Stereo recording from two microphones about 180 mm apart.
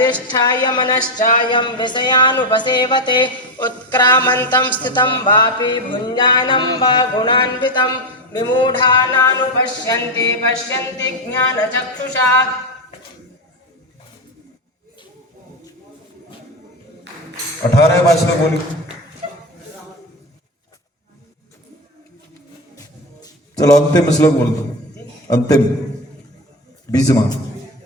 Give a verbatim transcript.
अधिष्ठाय मनश्चायं विषयानुपसेवते उत्क्रामन्तं स्थितं वापि भुञ्जानं वा गुणान्वितं विमूढानानुपश्यन्ति पश्यन्ति ज्ञानचक्षुषा अठारह भाषा बोली चलो अंतिम श्लोक बोल दो अंतिम बीसवां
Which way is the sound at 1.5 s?
25° left (ahead or behind).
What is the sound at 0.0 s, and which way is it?
Speech, 25° left (ahead or behind).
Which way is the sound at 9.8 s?
20° left (ahead or behind).